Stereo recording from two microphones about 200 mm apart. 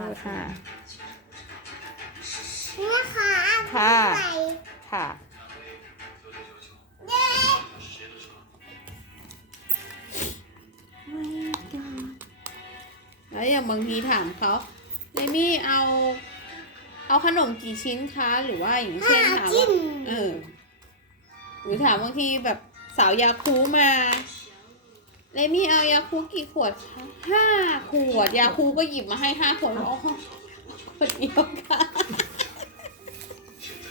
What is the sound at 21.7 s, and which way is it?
A woman's voice, 40° left (ahead or behind).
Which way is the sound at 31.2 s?
35° left (ahead or behind).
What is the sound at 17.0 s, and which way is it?
A woman's voice, 40° left (ahead or behind).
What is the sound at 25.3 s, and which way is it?
A woman's voice, 40° left (ahead or behind).